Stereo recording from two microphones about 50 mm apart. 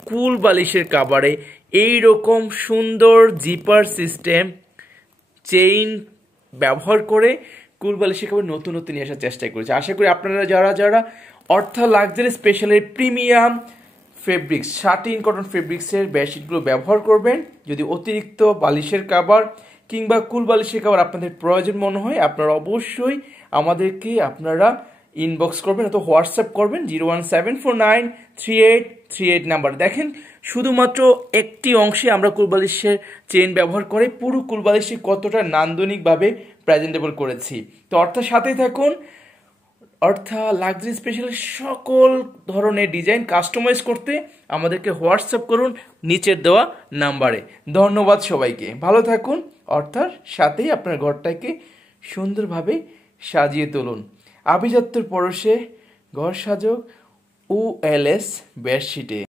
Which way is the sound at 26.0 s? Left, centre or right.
Right.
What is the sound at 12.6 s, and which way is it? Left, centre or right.
Speech, right.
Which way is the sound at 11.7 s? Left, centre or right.
Right.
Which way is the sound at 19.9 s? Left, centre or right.
Right.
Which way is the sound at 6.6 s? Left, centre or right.
Right.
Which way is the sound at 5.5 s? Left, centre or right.
Right.